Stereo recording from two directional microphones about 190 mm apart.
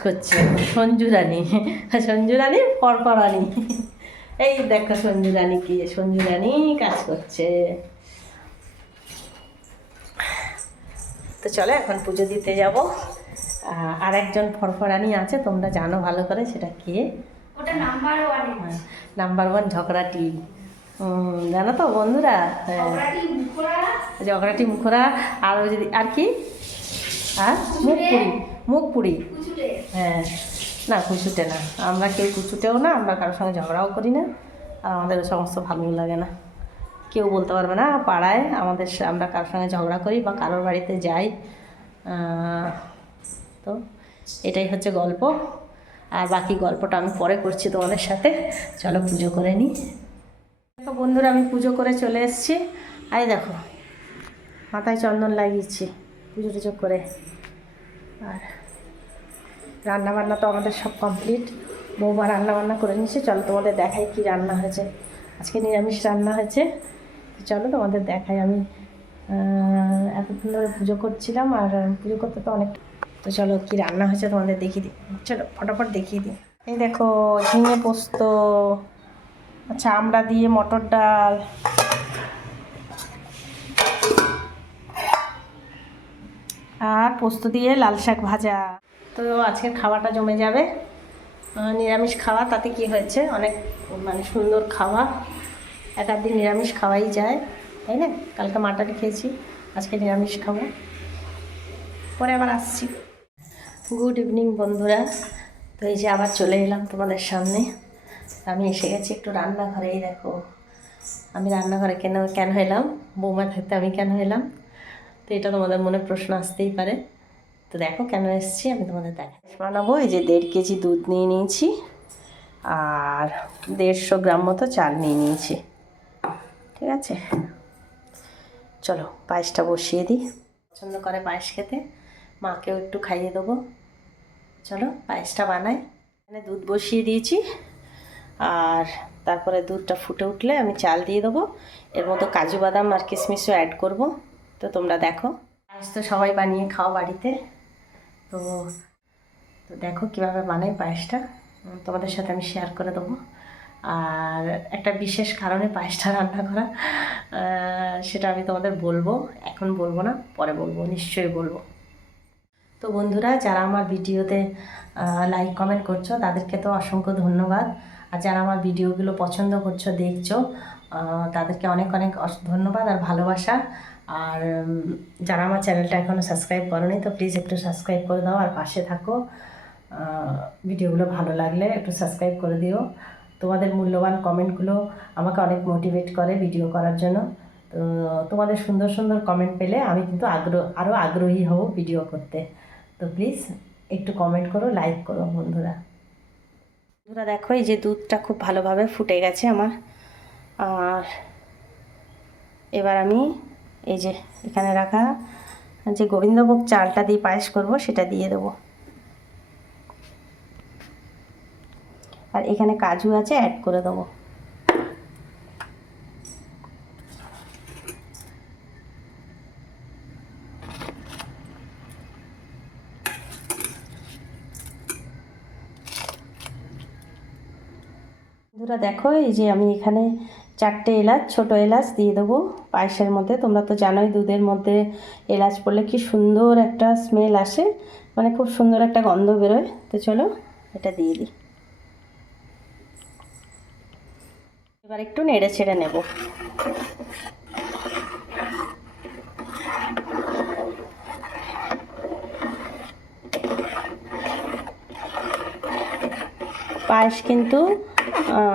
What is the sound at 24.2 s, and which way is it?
A woman's voice, 10° right (ahead or behind).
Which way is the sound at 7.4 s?
30° right (ahead or behind).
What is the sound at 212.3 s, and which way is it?
A woman's voice, 5° right (ahead or behind).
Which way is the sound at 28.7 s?
10° right (ahead or behind).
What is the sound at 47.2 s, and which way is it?
A woman's voice, 5° right (ahead or behind).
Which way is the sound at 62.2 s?
5° left (ahead or behind).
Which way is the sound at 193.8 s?
10° left (ahead or behind).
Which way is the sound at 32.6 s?
15° right (ahead or behind).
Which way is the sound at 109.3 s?
15° right (ahead or behind).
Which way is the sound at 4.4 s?
35° right (ahead or behind).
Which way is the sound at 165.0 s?
Centre (ahead or behind).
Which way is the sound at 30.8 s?
10° right (ahead or behind).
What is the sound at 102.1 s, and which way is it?
A woman's voice, 5° right (ahead or behind).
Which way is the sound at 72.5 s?
Centre (ahead or behind).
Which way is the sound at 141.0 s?
Centre (ahead or behind).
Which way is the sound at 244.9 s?
Centre (ahead or behind).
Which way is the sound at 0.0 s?
5° right (ahead or behind).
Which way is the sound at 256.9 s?
5° left (ahead or behind).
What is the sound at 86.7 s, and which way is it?
A woman's voice, centre (ahead or behind).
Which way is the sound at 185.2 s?
10° left (ahead or behind).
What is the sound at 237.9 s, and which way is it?
A woman's voice, 10° left (ahead or behind).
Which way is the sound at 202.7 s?
5° right (ahead or behind).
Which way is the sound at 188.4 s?
10° left (ahead or behind).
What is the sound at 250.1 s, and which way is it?
Filing, 20° left (ahead or behind).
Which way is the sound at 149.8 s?
5° left (ahead or behind).